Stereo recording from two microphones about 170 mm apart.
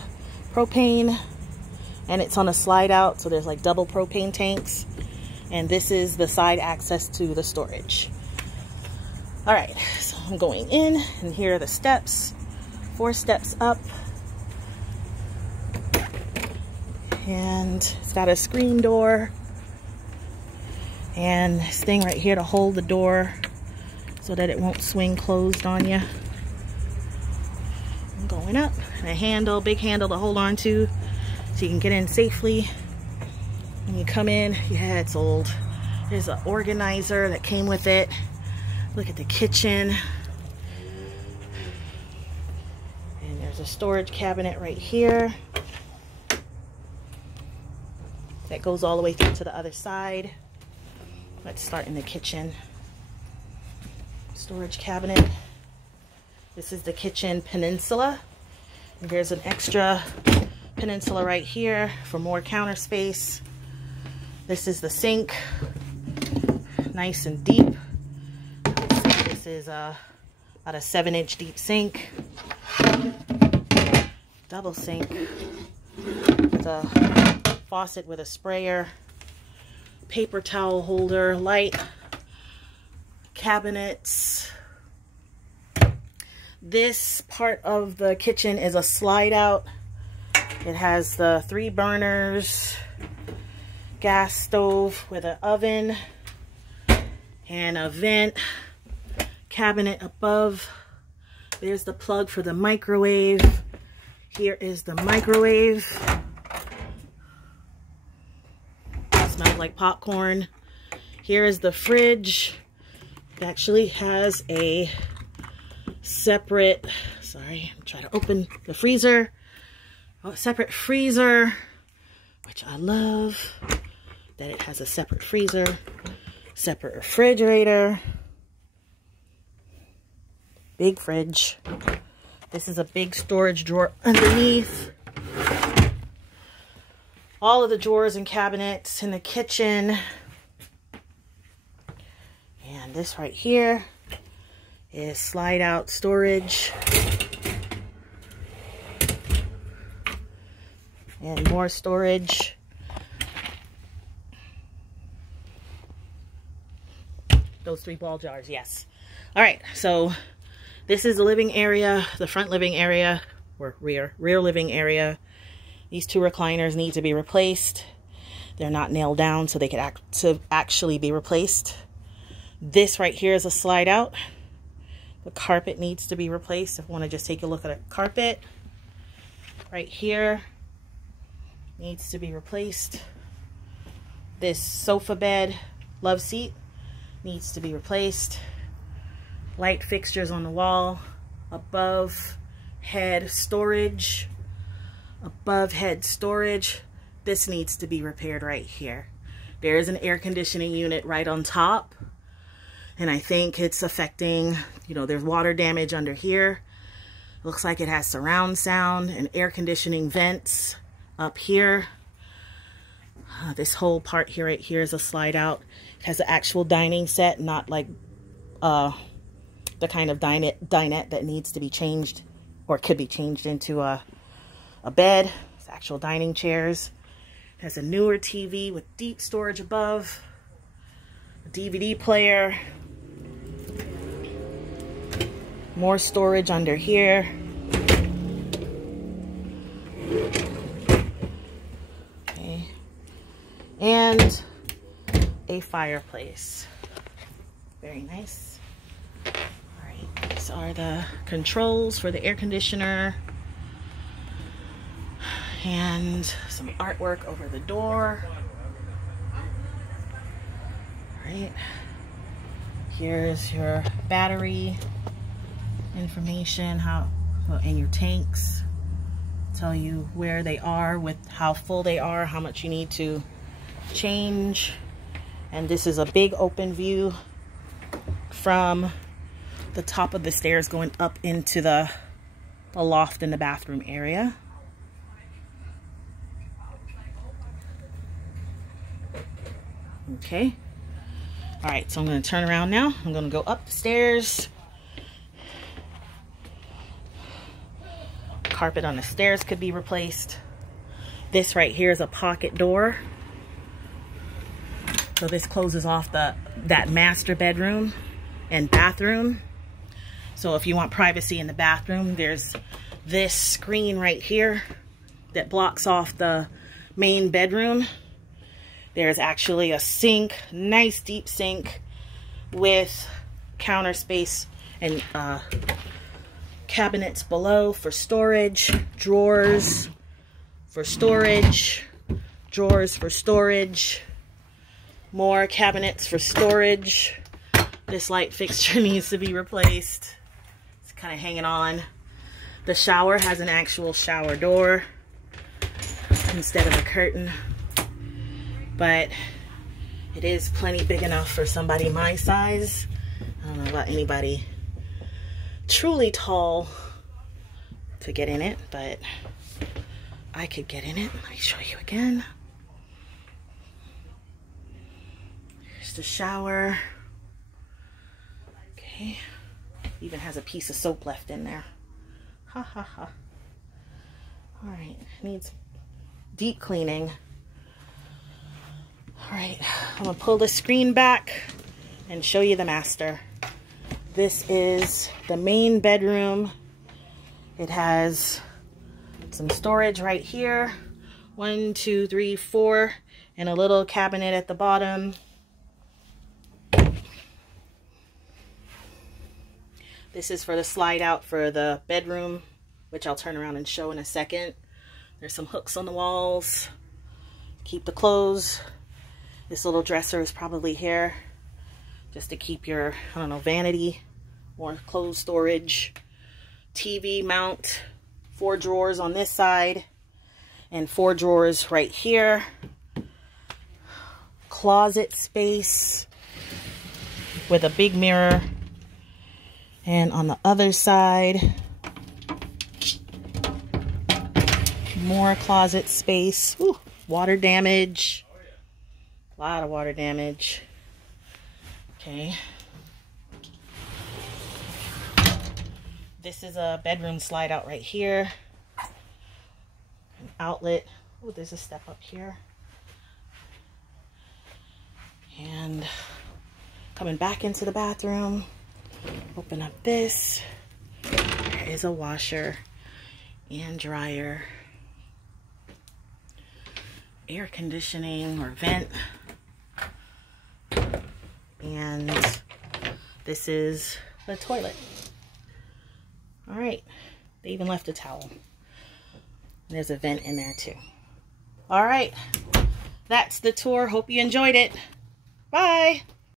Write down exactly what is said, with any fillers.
propane, and it's on a slide out, so there's like double propane tanks, and this is the side access to the storage. All right, so I'm going in, and here are the steps, four steps up, and it's got a screen door and this thing right here to hold the door so that it won't swing closed on you. I'm going up, and a handle, big handle to hold on to so you can get in safely. When you come in, yeah, it's old. There's an organizer that came with it. Look at the kitchen. And there's a storage cabinet right here that goes all the way through to the other side. Let's start in the kitchen. Storage cabinet. This is the kitchen peninsula. And there's an extra peninsula right here for more counter space. This is the sink. Nice and deep. This is a, about a seven inch deep sink. Double sink. With a faucet with a sprayer. Paper towel holder, light, cabinets. This part of the kitchen is a slide out. It has the three burners, gas stove with an oven, and a vent cabinet above. There's the plug for the microwave. Here is the microwave. Smells like popcorn. Here is the fridge. It actually has a separate, sorry, I'm trying to open the freezer. Oh, a separate freezer, which I love that it has a separate freezer, separate refrigerator, big fridge. This is a big storage drawer underneath. All of the drawers and cabinets in the kitchen. And this right here is slide out storage. And more storage. Those three ball jars, yes. All right, so this is the living area, the front living area, or rear, rear living area. These two recliners need to be replaced. They're not nailed down, so they could act to actually be replaced. This right here is a slide out. The carpet needs to be replaced. If you want to just take a look at a carpet, right here needs to be replaced. This sofa bed, love seat, needs to be replaced. Light fixtures on the wall, above head storage. Above head storage, this needs to be repaired right here. There is an air conditioning unit right on top, and I think it's affecting, you know, there's water damage under here. Looks like it has surround sound and air conditioning vents up here. Uh, this whole part here right here is a slide out. It has an actual dining set, not like uh, the kind of dinette, dinette that needs to be changed or could be changed into a A bed. It's actual dining chairs. It has a newer T V with deep storage above. A D V D player. More storage under here. and a fireplace. Very nice. All right, these are the controls for the air conditioner and some artwork over the door. All right, here's your battery information, how and your tanks. Tell you where they are, with how full they are, how much you need to change. And this is a big open view from the top of the stairs going up into the, the loft in the bathroom area. Okay. All right, so I'm going to turn around now. I'm going to go up the stairs. Carpet on the stairs could be replaced. This right here is a pocket door. So this closes off the that master bedroom and bathroom. So if you want privacy in the bathroom, there's this screen right here that blocks off the main bedroom. There's actually a sink, nice deep sink with counter space and uh, cabinets below for storage, drawers for storage, drawers for storage, more cabinets for storage. This light fixture needs to be replaced. It's kind of hanging on. The shower has an actual shower door instead of a curtain, but it is plenty big enough for somebody my size. I don't know about anybody truly tall to get in it, but I could get in it. Let me show you again. Here's the shower. Okay, even has a piece of soap left in there. Ha ha ha. All right, needs deep cleaning. All right, I'm gonna pull the screen back and show you the master. This is the main bedroom. It has some storage right here. One, two, three, four, and a little cabinet at the bottom. This is for the slide out for the bedroom, which I'll turn around and show in a second. There's some hooks on the walls. Keep the clothes. This little dresser is probably here just to keep your, I don't know, vanity, more clothes storage. T V mount, four drawers on this side and four drawers right here. Closet space with a big mirror. And on the other side, more closet space. Ooh, water damage. A lot of water damage. Okay. This is a bedroom slide out right here. An outlet. Oh, there's a step up here. And coming back into the bathroom. Open up this. There is a washer and dryer. Air conditioning or vent. And this is the toilet. All right. They even left a towel. There's a vent in there too. All right. That's the tour. Hope you enjoyed it. Bye.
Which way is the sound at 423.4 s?
20° left (ahead or behind).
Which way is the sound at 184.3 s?
Centre (ahead or behind).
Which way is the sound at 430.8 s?
15° left (ahead or behind).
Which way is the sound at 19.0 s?
5° left (ahead or behind).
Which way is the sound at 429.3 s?
10° left (ahead or behind).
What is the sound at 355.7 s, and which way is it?
Speech, 20° left (ahead or behind).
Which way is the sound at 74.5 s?
5° left (ahead or behind).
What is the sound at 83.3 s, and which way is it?
Speech, 5° left (ahead or behind).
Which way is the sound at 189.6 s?
15° left (ahead or behind).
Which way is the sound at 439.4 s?
5° right (ahead or behind).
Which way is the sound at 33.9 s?
5° left (ahead or behind).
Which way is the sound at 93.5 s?
15° left (ahead or behind).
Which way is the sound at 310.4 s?
Centre (ahead or behind).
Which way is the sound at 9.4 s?
20° left (ahead or behind).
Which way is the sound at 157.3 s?
5° left (ahead or behind).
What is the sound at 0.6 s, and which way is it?
A woman's voice, 10° left (ahead or behind).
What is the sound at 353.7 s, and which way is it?
Speech, 20° left (ahead or behind).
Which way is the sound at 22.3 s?
15° left (ahead or behind).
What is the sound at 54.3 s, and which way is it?
Speech, 5° right (ahead or behind).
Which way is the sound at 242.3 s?
20° left (ahead or behind).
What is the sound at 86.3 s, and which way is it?
Speech, 20° left (ahead or behind).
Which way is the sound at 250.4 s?
Centre (ahead or behind).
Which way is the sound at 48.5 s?
5° left (ahead or behind).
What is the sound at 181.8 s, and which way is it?
Speech, 5° right (ahead or behind).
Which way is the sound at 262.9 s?
20° left (ahead or behind).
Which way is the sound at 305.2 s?
10° left (ahead or behind).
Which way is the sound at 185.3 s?
Centre (ahead or behind).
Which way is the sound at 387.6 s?
5° left (ahead or behind).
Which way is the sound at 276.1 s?
15° left (ahead or behind).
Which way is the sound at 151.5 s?
5° left (ahead or behind).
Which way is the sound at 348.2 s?
5° left (ahead or behind).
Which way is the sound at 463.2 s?
Centre (ahead or behind).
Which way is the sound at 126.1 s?
40° left (ahead or behind).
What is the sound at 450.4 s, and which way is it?
Speech, 5° left (ahead or behind).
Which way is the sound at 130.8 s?
10° left (ahead or behind).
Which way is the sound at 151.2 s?
20° left (ahead or behind).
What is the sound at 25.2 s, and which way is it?
Speech, 15° left (ahead or behind).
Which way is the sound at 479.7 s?
Centre (ahead or behind).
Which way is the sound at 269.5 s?
10° left (ahead or behind).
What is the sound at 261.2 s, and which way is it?
Speech, 20° left (ahead or behind).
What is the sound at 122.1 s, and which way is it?
Speech, 50° left (ahead or behind).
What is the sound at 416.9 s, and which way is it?
Speech, 5° left (ahead or behind).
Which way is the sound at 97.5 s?
10° left (ahead or behind).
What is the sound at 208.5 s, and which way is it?
Speech, 15° left (ahead or behind).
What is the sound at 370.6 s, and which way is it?
Speech, 5° right (ahead or behind).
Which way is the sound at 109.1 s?
30° left (ahead or behind).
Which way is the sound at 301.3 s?
10° left (ahead or behind).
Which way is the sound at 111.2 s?
25° left (ahead or behind).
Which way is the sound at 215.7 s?
20° left (ahead or behind).